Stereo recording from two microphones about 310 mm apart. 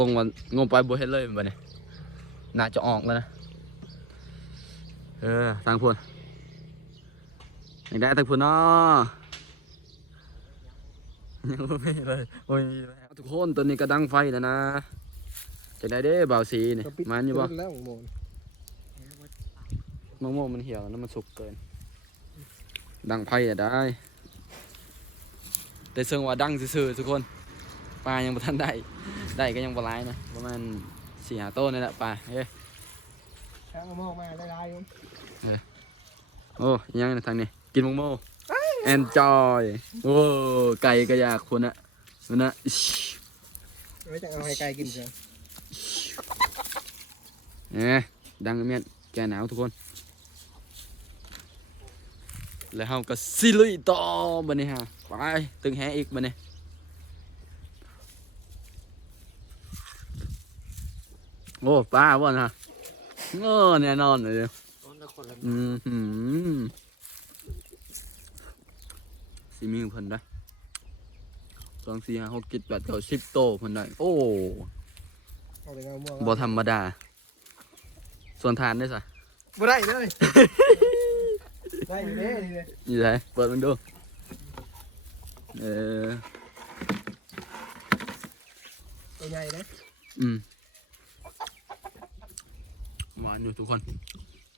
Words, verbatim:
งงงงไปบ่เฮ็ดเลยบัดนี้น่าจะออกแล้วนะเออทางพุ่นยังได้ทางพุ่นเนาะยังไม่มีเลยโอ้ยทุกคนตัวนี้ก็ดังไฟแล้วนะจะได้เด้บ่าวสีนี่มันอยู่บ่มะม่วงมันเหี่ยวแล้วมันสุกเกินดังไฟอะได้แต่เชิงว่าดังซื่อๆทุกคนปลายังบ่ทันได้ได้ก็ยังบ่หลายนะประมาณสี่ห้าต้นนี่แหละปลาเฮ้ยแทงมะม่วงมาได้ๆอยู่เฮ้ยโอ้ยังทางนี้กินมะม่วง enjoy โอ้ไก่ก็อยากคุณอะคุณอะไม่จะเอาให้ไก่กินเลยเนี่ยดังเมียนแกหนาวทุกคนแล้วเราก็ซิลุยต่อบันนี้ฮะไปตึงแหอีกบันนี้โอ้ป้าบ่นฮะเออแน่นอนเลยอืมหืมซีมิงเพิ่นได้สองสี่ห้าหกเจ็ดแปดเก้าสิบโตเพิ่นได้โอ้บ่ธรรมดาส่วนทานได้สิบ่ได้เลยได้อยู่เด้นี่เลยเปิดมันดูเออตัวใหญ่เลยอืมหวานอยู่ทุกคน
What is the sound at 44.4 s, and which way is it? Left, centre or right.
Speech, centre.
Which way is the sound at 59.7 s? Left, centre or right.
Centre.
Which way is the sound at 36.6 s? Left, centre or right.
Centre.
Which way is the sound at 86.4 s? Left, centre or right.
Centre.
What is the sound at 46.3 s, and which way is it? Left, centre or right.
Chicken, centre.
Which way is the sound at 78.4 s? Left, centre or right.
Centre.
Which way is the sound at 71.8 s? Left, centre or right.
Centre.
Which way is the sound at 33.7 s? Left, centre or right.
Left.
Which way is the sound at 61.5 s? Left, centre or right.
Centre.